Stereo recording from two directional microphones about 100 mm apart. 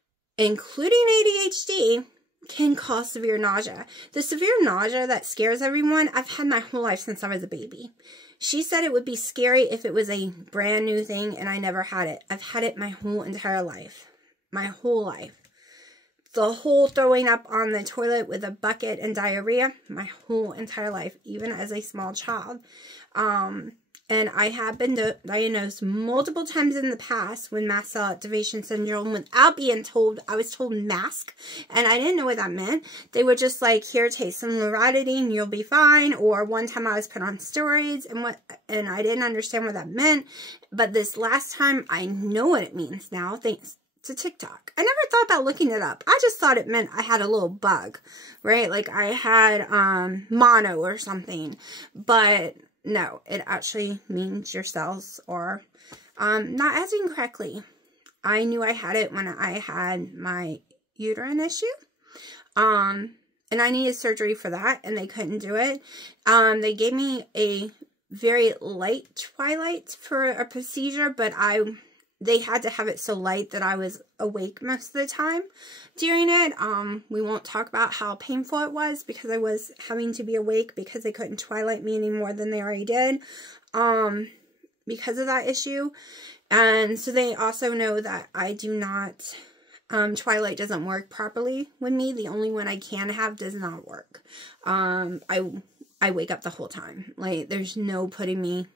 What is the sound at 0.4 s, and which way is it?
Speech, 50° right (ahead or behind).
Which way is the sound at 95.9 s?
50° right (ahead or behind).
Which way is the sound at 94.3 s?
60° right (ahead or behind).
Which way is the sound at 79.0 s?
45° right (ahead or behind).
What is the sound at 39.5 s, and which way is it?
Speech, 40° right (ahead or behind).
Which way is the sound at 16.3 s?
50° right (ahead or behind).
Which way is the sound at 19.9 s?
50° right (ahead or behind).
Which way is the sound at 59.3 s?
40° right (ahead or behind).